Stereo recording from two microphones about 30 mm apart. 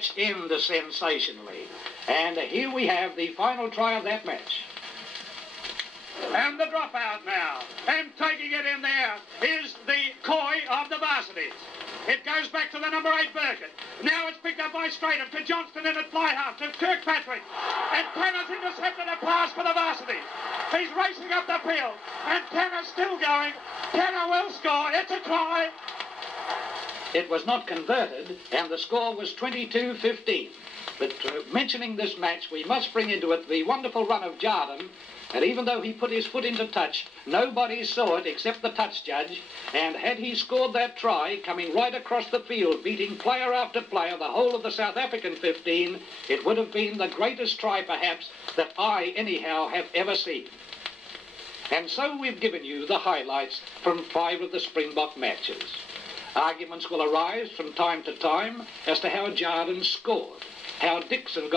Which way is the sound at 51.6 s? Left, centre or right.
Centre.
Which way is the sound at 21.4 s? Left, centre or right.
Centre.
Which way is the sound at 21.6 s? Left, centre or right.
Centre.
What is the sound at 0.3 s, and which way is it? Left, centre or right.
Speech, centre.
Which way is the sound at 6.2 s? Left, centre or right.
Centre.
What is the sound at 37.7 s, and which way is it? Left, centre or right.
Speech, left.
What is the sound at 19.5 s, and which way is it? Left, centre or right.
Speech, centre.